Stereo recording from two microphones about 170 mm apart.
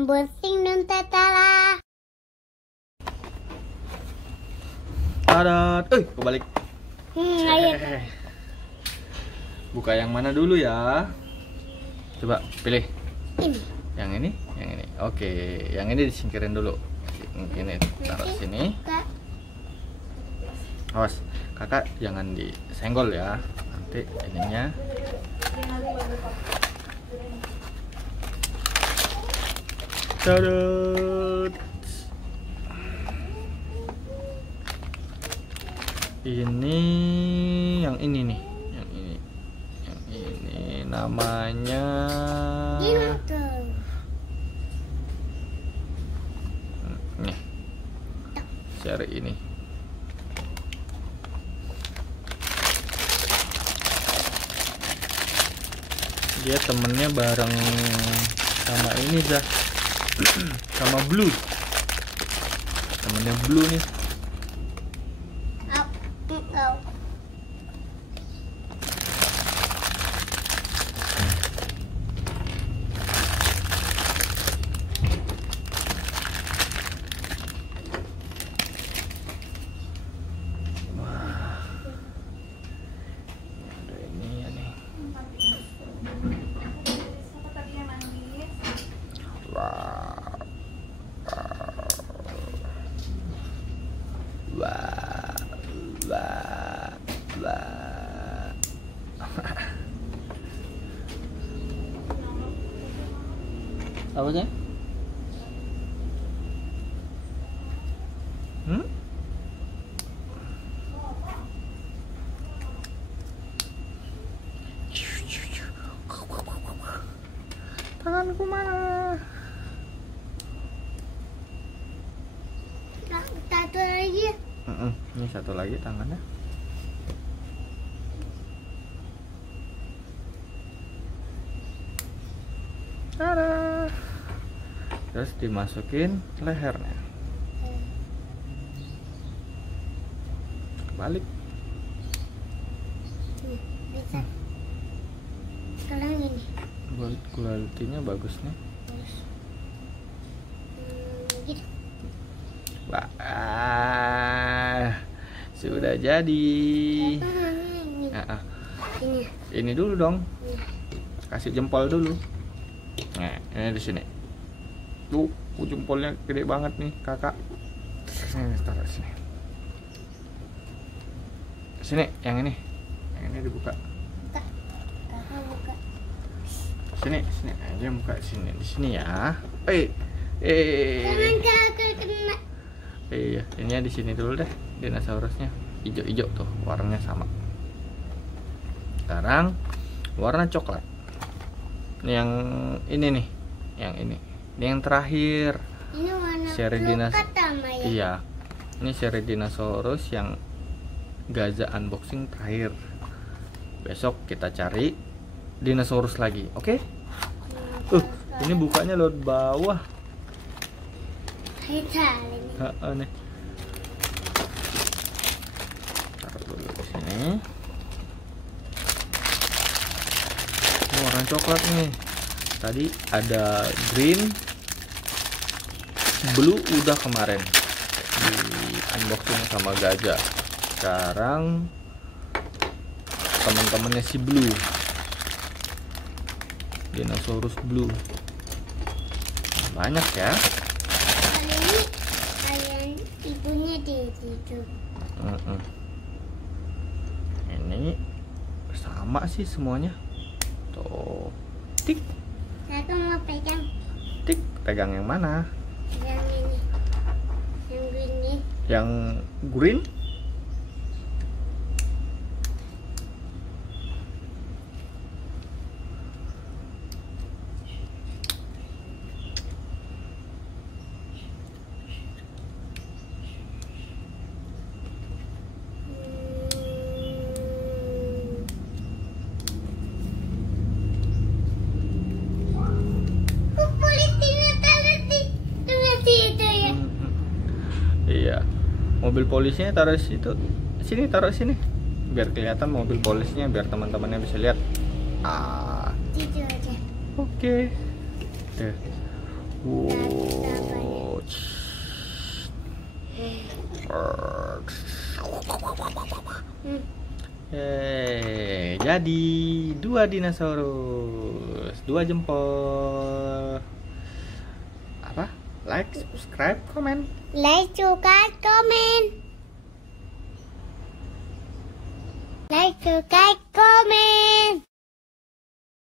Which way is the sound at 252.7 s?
60° right (ahead or behind).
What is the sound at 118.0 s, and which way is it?
A child's voice, 15° right (ahead or behind).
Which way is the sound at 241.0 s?
Centre (ahead or behind).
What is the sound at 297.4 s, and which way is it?
Speech, 5° right (ahead or behind).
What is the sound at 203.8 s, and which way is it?
Speech, centre (ahead or behind).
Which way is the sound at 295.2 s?
5° right (ahead or behind).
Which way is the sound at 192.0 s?
Centre (ahead or behind).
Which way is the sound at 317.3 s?
35° right (ahead or behind).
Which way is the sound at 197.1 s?
65° right (ahead or behind).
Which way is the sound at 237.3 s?
Centre (ahead or behind).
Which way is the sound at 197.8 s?
5° right (ahead or behind).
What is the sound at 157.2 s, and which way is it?
Child singing, 65° right (ahead or behind).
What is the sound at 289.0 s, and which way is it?
Speech, 5° right (ahead or behind).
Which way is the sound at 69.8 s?
10° right (ahead or behind).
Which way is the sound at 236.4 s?
Centre (ahead or behind).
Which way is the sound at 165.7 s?
5° right (ahead or behind).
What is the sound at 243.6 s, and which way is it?
Child singing, 65° right (ahead or behind).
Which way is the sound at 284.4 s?
60° right (ahead or behind).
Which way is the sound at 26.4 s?
10° right (ahead or behind).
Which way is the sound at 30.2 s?
5° right (ahead or behind).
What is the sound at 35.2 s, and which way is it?
Typewriter, 5° right (ahead or behind).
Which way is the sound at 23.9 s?
5° right (ahead or behind).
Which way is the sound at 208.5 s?
5° right (ahead or behind).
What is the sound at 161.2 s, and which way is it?
Speech, centre (ahead or behind).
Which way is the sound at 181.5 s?
50° right (ahead or behind).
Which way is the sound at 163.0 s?
Centre (ahead or behind).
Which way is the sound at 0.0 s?
25° left (ahead or behind).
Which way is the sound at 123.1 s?
60° right (ahead or behind).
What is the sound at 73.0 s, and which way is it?
Crumpling, 10° right (ahead or behind).